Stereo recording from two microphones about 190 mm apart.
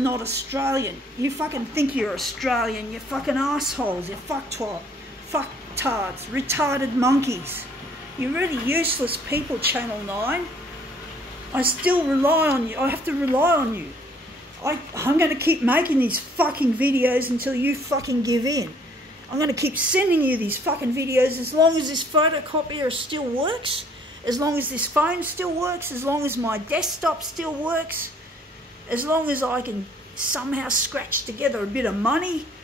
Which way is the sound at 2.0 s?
Centre (ahead or behind).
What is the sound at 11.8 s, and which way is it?
A woman's voice, 10° right (ahead or behind).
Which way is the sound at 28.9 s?
10° right (ahead or behind).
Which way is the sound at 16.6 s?
10° right (ahead or behind).